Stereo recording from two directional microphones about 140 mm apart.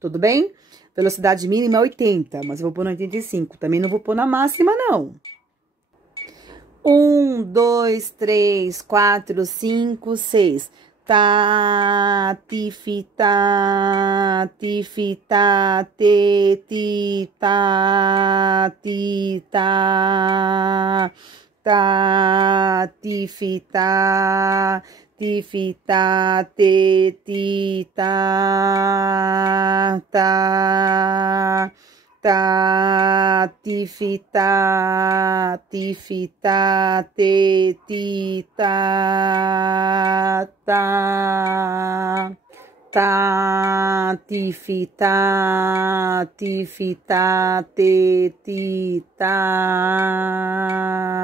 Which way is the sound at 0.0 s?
20° right (ahead or behind).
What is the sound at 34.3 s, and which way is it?
Speech, 25° right (ahead or behind).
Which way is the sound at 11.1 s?
35° right (ahead or behind).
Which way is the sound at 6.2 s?
30° right (ahead or behind).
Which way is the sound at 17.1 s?
30° right (ahead or behind).